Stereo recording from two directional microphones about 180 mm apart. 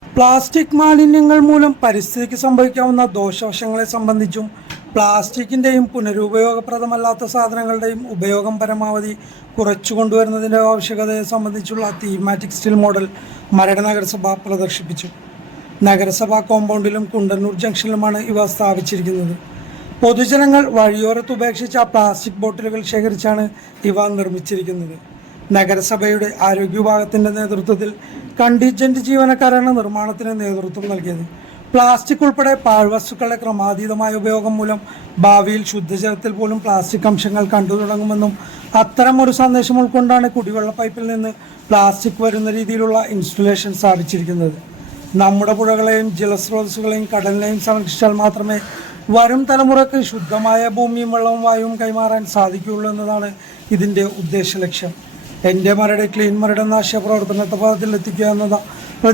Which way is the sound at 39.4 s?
30° right (ahead or behind).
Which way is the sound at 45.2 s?
35° right (ahead or behind).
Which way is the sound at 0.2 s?
35° right (ahead or behind).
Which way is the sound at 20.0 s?
35° right (ahead or behind).